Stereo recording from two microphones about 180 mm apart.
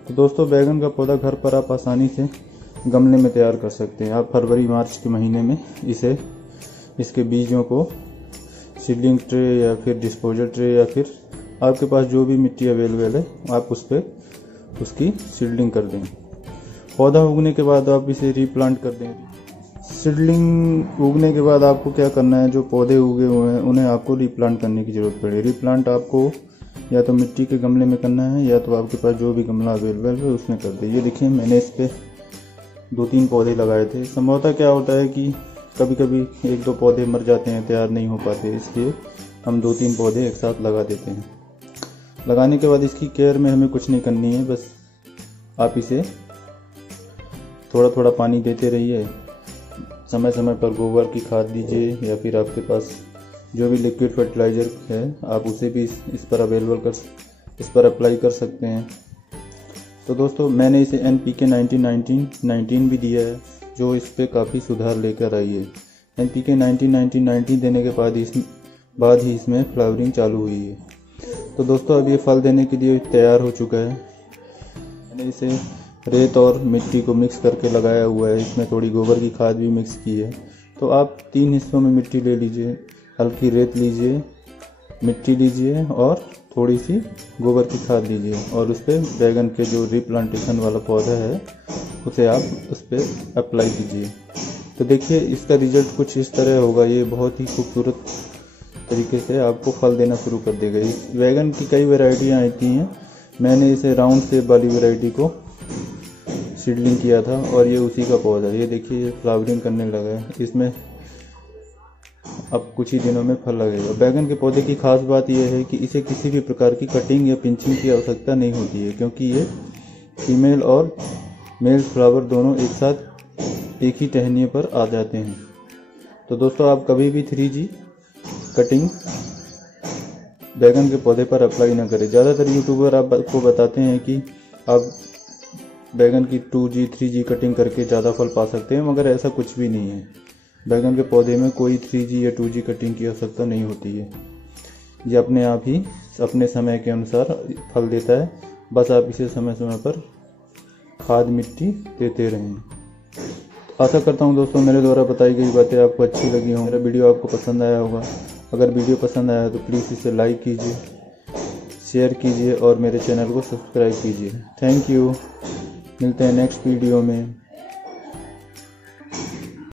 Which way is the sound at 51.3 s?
15° left (ahead or behind).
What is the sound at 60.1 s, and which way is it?
Speech, 15° left (ahead or behind).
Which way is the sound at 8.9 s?
15° left (ahead or behind).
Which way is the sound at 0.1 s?
15° left (ahead or behind).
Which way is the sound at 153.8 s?
15° left (ahead or behind).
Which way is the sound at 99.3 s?
15° left (ahead or behind).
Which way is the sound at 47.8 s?
15° left (ahead or behind).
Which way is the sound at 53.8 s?
15° left (ahead or behind).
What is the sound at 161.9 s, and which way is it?
Speech, 10° left (ahead or behind).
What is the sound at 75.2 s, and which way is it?
Speech, 15° left (ahead or behind).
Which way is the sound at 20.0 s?
15° left (ahead or behind).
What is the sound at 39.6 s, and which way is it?
Speech, 15° left (ahead or behind).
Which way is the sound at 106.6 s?
15° left (ahead or behind).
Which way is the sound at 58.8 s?
Centre (ahead or behind).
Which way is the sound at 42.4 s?
20° left (ahead or behind).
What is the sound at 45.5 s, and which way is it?
Speech, 15° left (ahead or behind).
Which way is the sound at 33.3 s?
15° left (ahead or behind).